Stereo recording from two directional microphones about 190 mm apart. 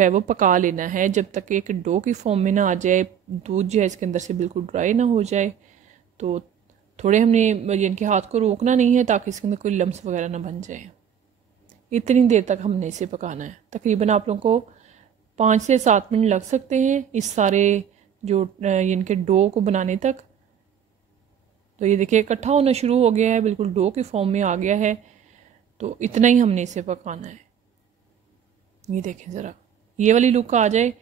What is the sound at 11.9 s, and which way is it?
Speech, 40° right (ahead or behind).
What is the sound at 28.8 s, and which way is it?
Speech, 40° right (ahead or behind).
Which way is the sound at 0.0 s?
45° right (ahead or behind).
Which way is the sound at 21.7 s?
40° right (ahead or behind).